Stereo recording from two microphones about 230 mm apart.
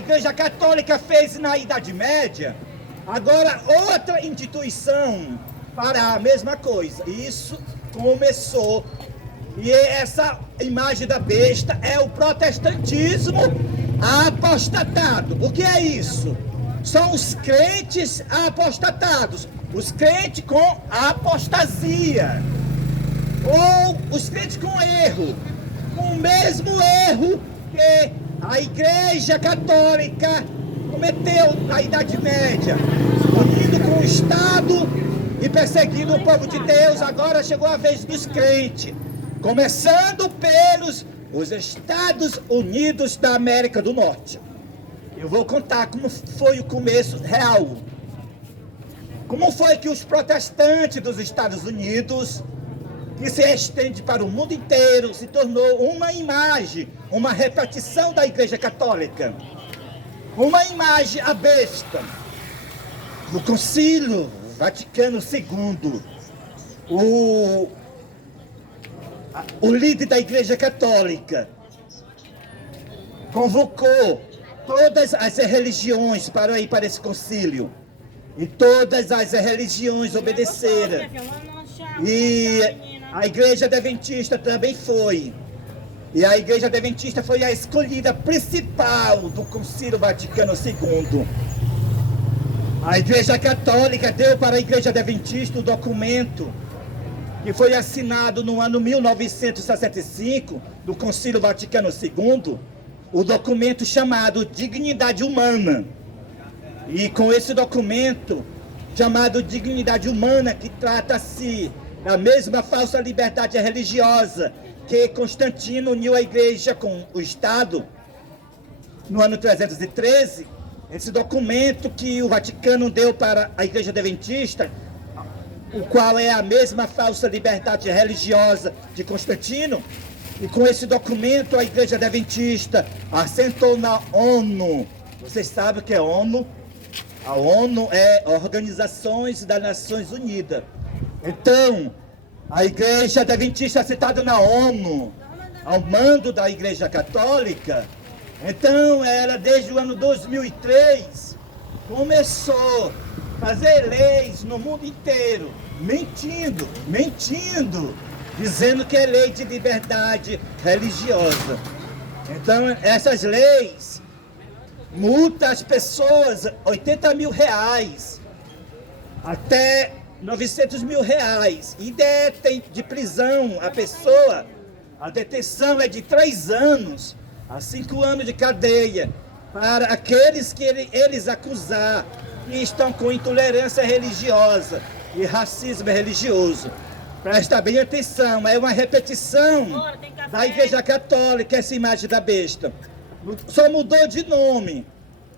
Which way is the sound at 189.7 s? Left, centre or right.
Left.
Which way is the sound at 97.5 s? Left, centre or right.
Right.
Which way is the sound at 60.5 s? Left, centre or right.
Right.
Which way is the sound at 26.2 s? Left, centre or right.
Right.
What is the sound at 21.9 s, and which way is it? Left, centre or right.
Speech, right.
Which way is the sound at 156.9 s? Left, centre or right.
Right.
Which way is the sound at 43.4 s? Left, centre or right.
Right.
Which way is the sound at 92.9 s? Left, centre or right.
Right.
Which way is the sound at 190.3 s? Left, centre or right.
Right.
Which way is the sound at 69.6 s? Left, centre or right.
Right.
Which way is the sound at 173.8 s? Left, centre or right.
Right.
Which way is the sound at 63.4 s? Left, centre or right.
Right.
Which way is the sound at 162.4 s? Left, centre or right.
Right.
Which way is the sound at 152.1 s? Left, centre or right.
Right.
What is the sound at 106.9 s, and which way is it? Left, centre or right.
A man's voice, right.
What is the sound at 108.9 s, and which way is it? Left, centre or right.
A man's voice, right.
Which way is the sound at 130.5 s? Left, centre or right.
Right.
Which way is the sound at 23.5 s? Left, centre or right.
Right.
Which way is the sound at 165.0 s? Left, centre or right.
Right.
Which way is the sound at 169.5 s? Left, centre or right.
Right.